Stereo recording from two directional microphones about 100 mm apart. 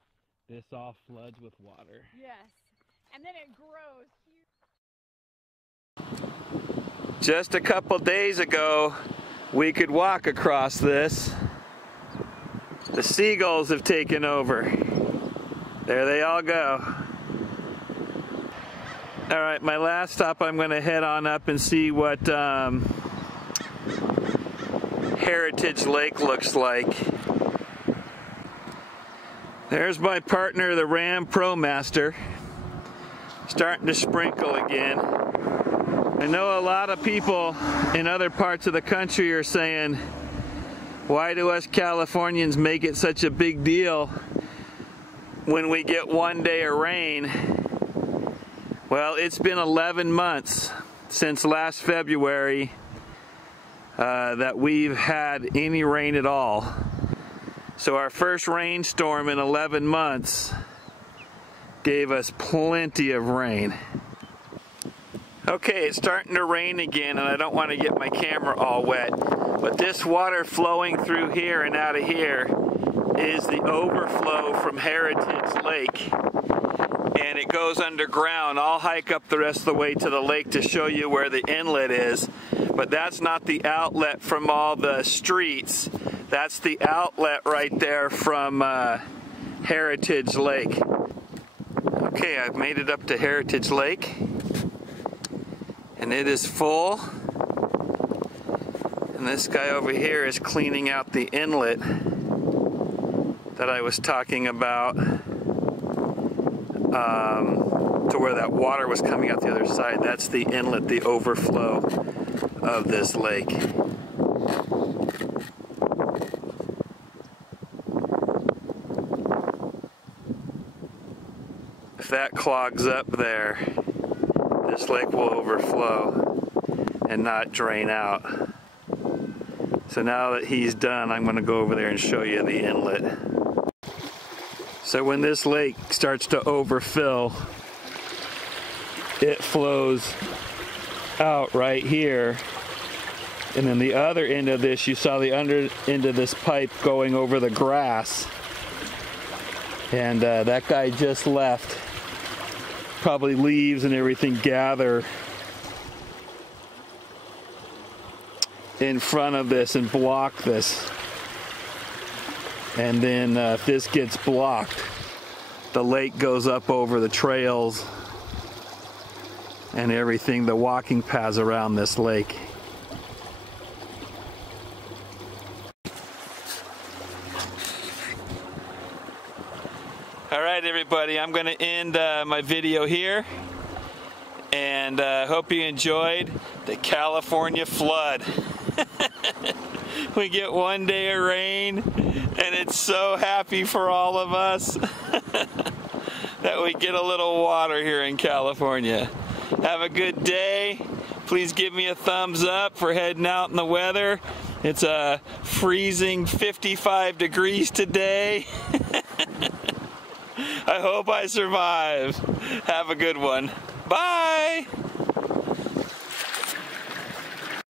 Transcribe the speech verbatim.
this all floods with water. Yes, and then it grows huge. Just a couple days ago, we could walk across this. The seagulls have taken over. There they all go. All right, my last stop, I'm gonna head on up and see what um, Heritage Lake looks like. There's my partner, the Ram ProMaster, starting to sprinkle again. I know a lot of people in other parts of the country are saying, why do us Californians make it such a big deal when we get one day of rain? Well, it's been eleven months since last February uh, that we've had any rain at all. So our first rainstorm in eleven months gave us plenty of rain. Okay, it's starting to rain again, and I don't want to get my camera all wet, but this water flowing through here and out of here is the overflow from Heritage Lake, and it goes underground. I'll hike up the rest of the way to the lake to show you where the inlet is, but that's not the outlet from all the streets. That's the outlet right there from uh, Heritage Lake. Okay, I've made it up to Heritage Lake, and it is full. And this guy over here is cleaning out the inlet that I was talking about, um, to where that water was coming out the other side. That's the inlet, the overflow of this lake. If that clogs up there, this lake will overflow and not drain out. So now that he's done, I'm going to go over there and show you the inlet. So when this lake starts to overfill, it flows out right here. And then the other end of this, you saw the under end of this pipe going over the grass. And uh, that guy just left. Probably leaves and everything gather in front of this and block this. And then uh, if this gets blocked, the lake goes up over the trails and everything, the walking paths around this lake. All right, everybody, I'm going to end uh, my video here, and uh, hope you enjoyed the California flood. We get one day of rain, and it's so happy for all of us that we get a little water here in California. Have a good day. Please give me a thumbs up for heading out in the weather. It's a freezing fifty-five degrees today. I hope I survive. Have a good one. Bye!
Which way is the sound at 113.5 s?
55° left (ahead or behind).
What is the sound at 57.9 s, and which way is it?
Speech, 10° left (ahead or behind).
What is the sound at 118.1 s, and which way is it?
Wind, 60° right (ahead or behind).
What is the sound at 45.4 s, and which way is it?
Speech, 10° left (ahead or behind).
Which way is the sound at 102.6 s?
90° left.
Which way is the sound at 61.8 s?
10° left (ahead or behind).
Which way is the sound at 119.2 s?
35° right (ahead or behind).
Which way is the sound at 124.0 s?
45° left (ahead or behind).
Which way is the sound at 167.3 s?
10° left (ahead or behind).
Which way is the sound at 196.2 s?
Centre (ahead or behind).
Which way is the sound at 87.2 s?
5° left (ahead or behind).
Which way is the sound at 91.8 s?
30° right (ahead or behind).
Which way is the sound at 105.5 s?
80° left.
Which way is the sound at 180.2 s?
Centre (ahead or behind).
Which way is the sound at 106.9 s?
10° left (ahead or behind).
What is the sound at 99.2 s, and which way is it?
Speech, 5° left (ahead or behind).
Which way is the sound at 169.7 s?
5° left (ahead or behind).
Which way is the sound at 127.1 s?
5° left (ahead or behind).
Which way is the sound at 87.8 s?
15° left (ahead or behind).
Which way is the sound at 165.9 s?
5° left (ahead or behind).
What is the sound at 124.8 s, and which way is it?
Speech, 10° left (ahead or behind).